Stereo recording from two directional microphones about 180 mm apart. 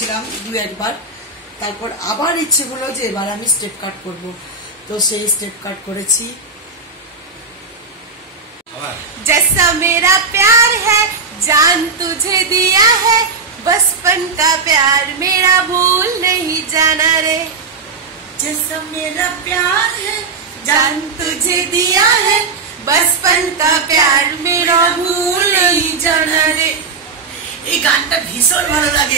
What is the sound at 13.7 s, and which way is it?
A woman's voice, 15° right (ahead or behind).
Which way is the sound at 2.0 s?
20° left (ahead or behind).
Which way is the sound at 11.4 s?
20° right (ahead or behind).